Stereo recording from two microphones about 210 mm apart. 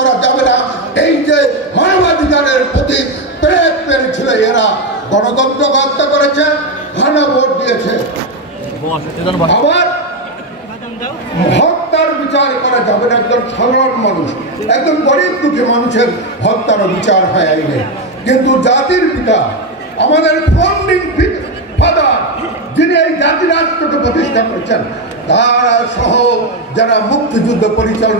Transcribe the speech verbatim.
যাবে না। এই যে মানবাধিকারের প্রতি প্রেত পেরেছিল এরা, গণতন্ত্র হত্যা করেছে, হানা ভোট দিয়েছে। আবার হত্যার বিচার করা যাবে না, একজন সাধারণ মানুষ, একজন গরিব দুঃখী মানুষের হত্যার বিচার হয় আইনে। কিন্তু জাতির পিতা, আমাদের ফাউন্ডিং ফাদার, যিনি এই জাতি রাষ্ট্রকে প্রতিষ্ঠা করেছেন, তারা সহ যারা মুক্তিযুদ্ধ পরিচালনা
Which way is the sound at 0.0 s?
60° left (ahead or behind).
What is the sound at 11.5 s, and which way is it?
A man's voice, 55° left (ahead or behind).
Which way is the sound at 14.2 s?
60° left (ahead or behind).